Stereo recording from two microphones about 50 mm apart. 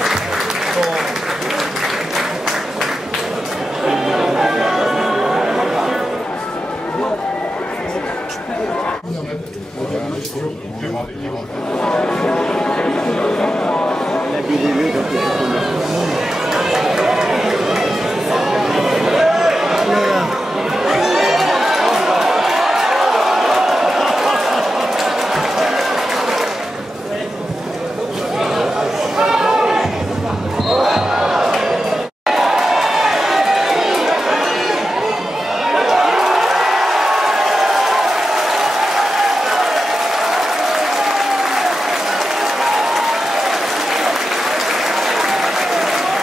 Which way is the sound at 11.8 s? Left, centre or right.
Centre.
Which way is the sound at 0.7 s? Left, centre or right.
Centre.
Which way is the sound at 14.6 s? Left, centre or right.
Centre.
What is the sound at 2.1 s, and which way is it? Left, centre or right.
Applause, centre.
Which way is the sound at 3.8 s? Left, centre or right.
Centre.